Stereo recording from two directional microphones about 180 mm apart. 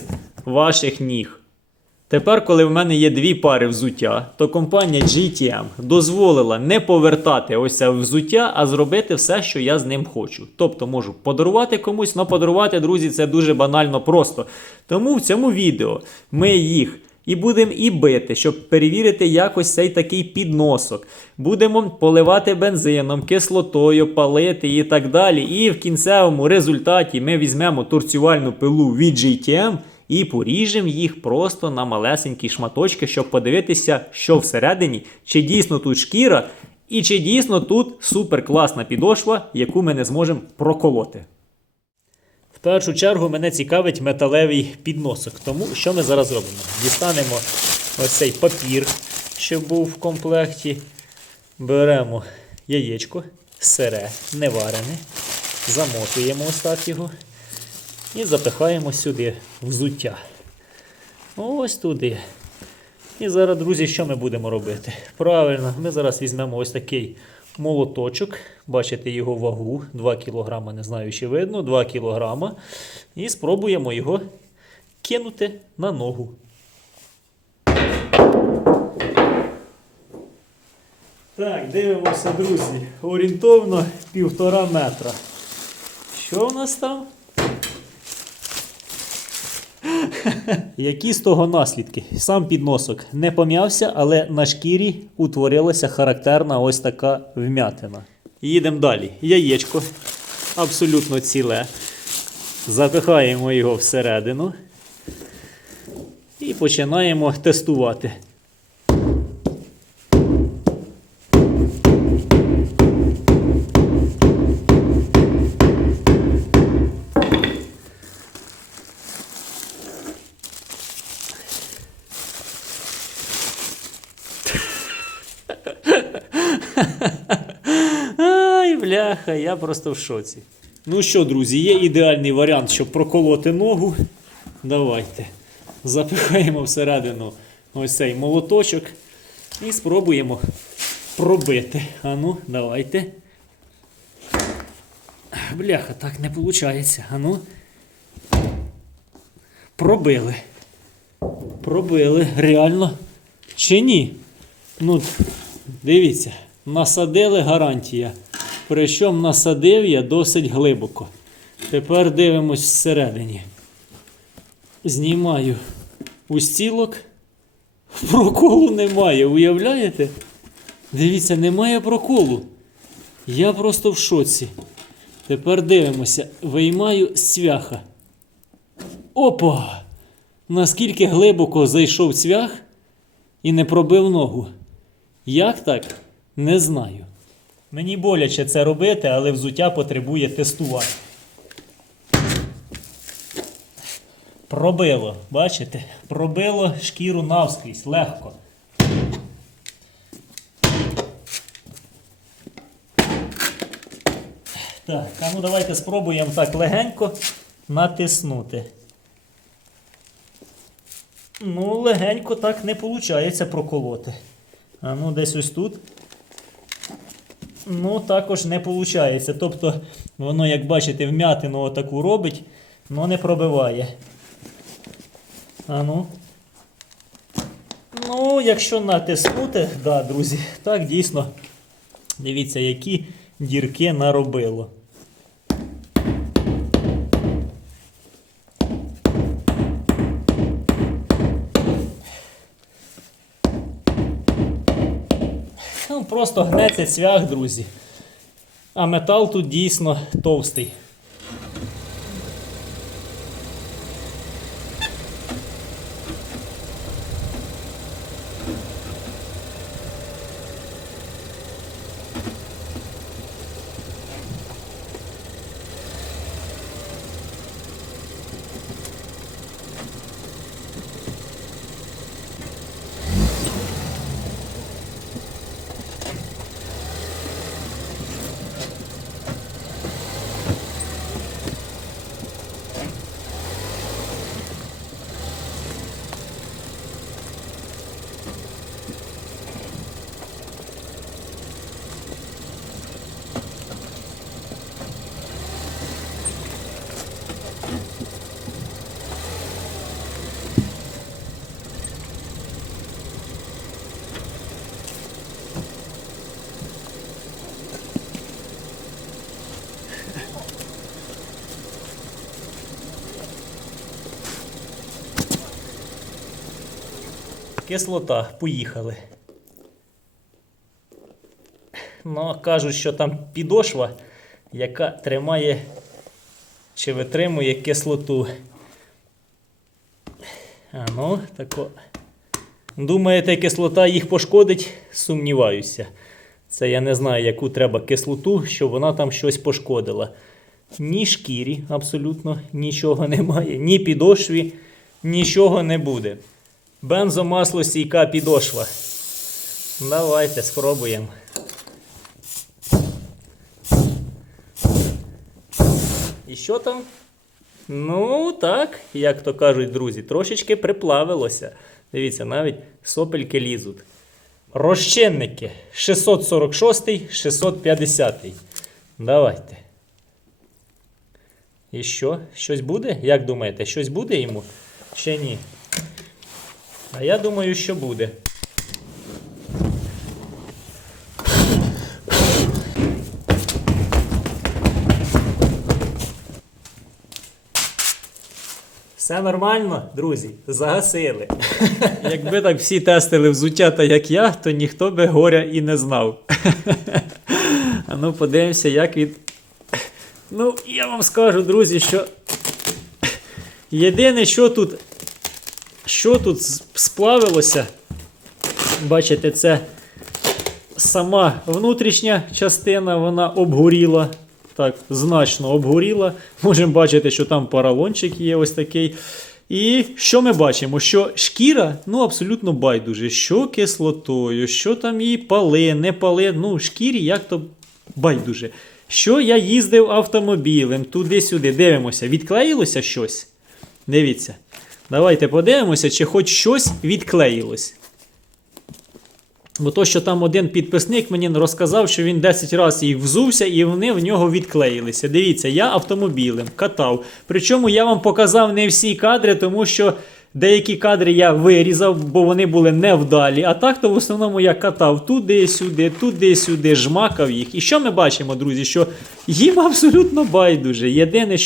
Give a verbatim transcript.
ваших ніг. Тепер, коли в мене є дві пари взуття, то компанія джі ті ем дозволила не повертати ось це взуття, а зробити все, що я з ним хочу. Тобто можу подарувати комусь, але подарувати, друзі, це дуже банально просто. Тому в цьому відео ми їх і будемо і бити, щоб перевірити якось цей такий підносок. Будемо поливати бензином, кислотою, палити і так далі. І в кінцевому результаті ми візьмемо торцювальну пилу від джі ті ем і поріжемо їх просто на малесенькі шматочки, щоб подивитися, що всередині, чи дійсно тут шкіра, і чи дійсно тут супер класна підошва, яку ми не зможемо проколоти. В першу чергу мене цікавить металевий підносок. Тому що ми зараз робимо? Дістанемо ось цей папір, що був в комплекті. Беремо яєчко, сире, не варене. Замотуємо ось так його. І запихаємо сюди взуття. Ось туди. І зараз, друзі, що ми будемо робити? Правильно, ми зараз візьмемо ось такий молоточок. Бачите його вагу, два кілограми, не знаю, чи видно, два кілограми. І спробуємо його кинути на ногу. Так, дивимося, друзі. Орієнтовно півтора метра. Що у нас там? Які з того наслідки? Сам підносок не пом'явся, але на шкірі утворилася характерна ось така вмятина. Їдемо далі. Яєчко абсолютно ціле. Запихаємо його всередину і починаємо тестувати. Ай, бляха, я просто в шоці. Ну що, друзі, є ідеальний варіант, щоб проколоти ногу. Давайте запихаємо всередину ось цей молоточок і спробуємо пробити. А ну, давайте. Бляха, так не виходить. А ну. Пробили. Пробили. Реально. Чи ні? Ну, дивіться. Насадили, гарантія. Причому насадив я досить глибоко. Тепер дивимось всередині. Знімаю устілок. Проколу немає, уявляєте? Дивіться, немає проколу. Я просто в шоці. Тепер дивимося. Виймаю цвяха. Опа! Наскільки глибоко зайшов цвях і не пробив ногу. Як так? Не знаю. Мені боляче це робити, але взуття потребує тестування. Пробило, бачите? Пробило шкіру навскрізь, легко. Так, а ну давайте спробуємо так легенько натиснути. Ну, легенько так не виходить проколоти. А ну, десь ось тут. Ну, також не виходить. Тобто, воно, як бачите, вмятину отаку робить, але не пробиває. А ну. Ну, якщо натиснути, да, друзі, так дійсно, дивіться, які дірки наробило. Просто гнеться цвях, друзі. А метал тут дійсно товстий. Кислота, поїхали. Ну, кажуть, що там підошва, яка тримає чи витримує кислоту. А ну, тако. Думаєте, кислота їх пошкодить? Сумніваюся. Це я не знаю, яку треба кислоту, щоб вона там щось пошкодила. Ні шкірі абсолютно нічого немає, ні підошві, нічого не буде. Бензомаслостійка підошва. Давайте спробуємо. І що там? Ну так, як то кажуть друзі, трошечки приплавилося. Дивіться, навіть сопельки лізуть. Розчинники шістсот сорок шість, шістсот п'ятдесят. Давайте. І що? Щось буде? Як думаєте, щось буде йому? Ще ні. А я думаю, що буде. Все нормально, друзі? Загасили. Якби так всі тестили взуття, так як я, то ніхто би горя і не знав. А ну подивимося, як від... Ну, я вам скажу, друзі, що єдине, що тут, що тут сплавилося, бачите, це сама внутрішня частина, вона обгоріла, так, значно обгоріла. Можемо бачити, що там поролончик є ось такий. І що ми бачимо? Що шкіра, ну, абсолютно байдуже. Що кислотою, що там її пали, не пали, ну, шкірі як-то байдуже. Що я їздив автомобілем, туди-сюди, дивимося, відклеїлося щось? Дивіться. Давайте подивимося, чи хоч щось відклеїлось. Бо то, що там один підписник мені розказав, що він десять разів їх взувся і вони в нього відклеїлися. Дивіться, я автомобілем катав. Причому я вам показав не всі кадри, тому що деякі кадри я вирізав, бо вони були невдалі. А так, то в основному я катав туди-сюди, туди-сюди, жмакав їх. І що ми бачимо, друзі? Що їм абсолютно байдуже. Єдине,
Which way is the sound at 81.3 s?
15° right (ahead or behind).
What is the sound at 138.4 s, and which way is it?
Speech, 50° left (ahead or behind).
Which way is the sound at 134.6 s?
45° left (ahead or behind).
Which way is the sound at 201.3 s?
65° left (ahead or behind).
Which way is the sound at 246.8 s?
30° left (ahead or behind).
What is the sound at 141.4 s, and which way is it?
Speech, 45° left (ahead or behind).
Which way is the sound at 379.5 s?
15° left (ahead or behind).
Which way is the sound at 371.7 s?
5° left (ahead or behind).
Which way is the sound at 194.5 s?
35° left (ahead or behind).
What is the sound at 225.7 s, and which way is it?
Speech, 30° left (ahead or behind).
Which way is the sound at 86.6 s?
5° right (ahead or behind).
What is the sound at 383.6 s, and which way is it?
Music, 5° left (ahead or behind).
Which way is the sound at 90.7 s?
20° left (ahead or behind).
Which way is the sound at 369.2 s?
5° left (ahead or behind).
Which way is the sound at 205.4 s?
30° left (ahead or behind).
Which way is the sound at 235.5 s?
5° left (ahead or behind).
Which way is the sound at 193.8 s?
60° left (ahead or behind).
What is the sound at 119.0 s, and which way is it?
Crumpling, 20° left (ahead or behind).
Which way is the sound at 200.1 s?
15° left (ahead or behind).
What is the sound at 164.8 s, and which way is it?
Speech, 35° left (ahead or behind).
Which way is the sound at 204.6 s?
30° left (ahead or behind).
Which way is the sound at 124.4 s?
10° right (ahead or behind).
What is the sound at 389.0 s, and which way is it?
Speech, 15° left (ahead or behind).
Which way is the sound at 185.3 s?
35° left (ahead or behind).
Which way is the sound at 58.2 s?
5° right (ahead or behind).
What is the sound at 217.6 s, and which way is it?
Speech, 20° left (ahead or behind).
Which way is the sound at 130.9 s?
40° left (ahead or behind).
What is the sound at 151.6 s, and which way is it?
A man's voice, 50° left (ahead or behind).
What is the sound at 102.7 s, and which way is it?
Speech, 10° right (ahead or behind).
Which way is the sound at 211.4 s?
10° left (ahead or behind).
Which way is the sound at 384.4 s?
5° left (ahead or behind).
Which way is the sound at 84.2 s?
20° left (ahead or behind).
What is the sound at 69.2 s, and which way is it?
Speech, 5° right (ahead or behind).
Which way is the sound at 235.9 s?
5° left (ahead or behind).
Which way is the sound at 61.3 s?
5° right (ahead or behind).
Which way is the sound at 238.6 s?
5° left (ahead or behind).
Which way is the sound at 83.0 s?
5° right (ahead or behind).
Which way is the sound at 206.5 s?
20° left (ahead or behind).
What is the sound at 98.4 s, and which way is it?
Speech, centre (ahead or behind).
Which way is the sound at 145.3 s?
55° left (ahead or behind).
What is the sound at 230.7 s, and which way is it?
A man's voice, 25° left (ahead or behind).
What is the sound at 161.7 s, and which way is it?
Speech, 40° left (ahead or behind).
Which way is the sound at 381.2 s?
25° left (ahead or behind).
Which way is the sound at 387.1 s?
Centre (ahead or behind).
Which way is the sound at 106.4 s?
5° left (ahead or behind).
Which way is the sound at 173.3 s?
40° left (ahead or behind).